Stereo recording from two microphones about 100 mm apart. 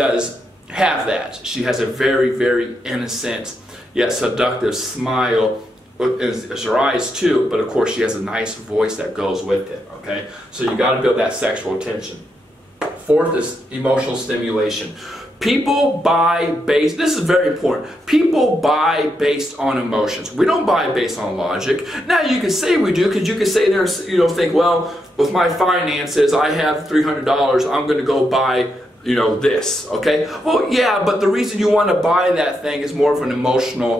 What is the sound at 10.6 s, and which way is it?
Speech, 10° right (ahead or behind).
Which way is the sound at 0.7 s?
10° right (ahead or behind).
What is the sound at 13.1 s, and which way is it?
Speech, 20° right (ahead or behind).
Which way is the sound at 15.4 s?
Centre (ahead or behind).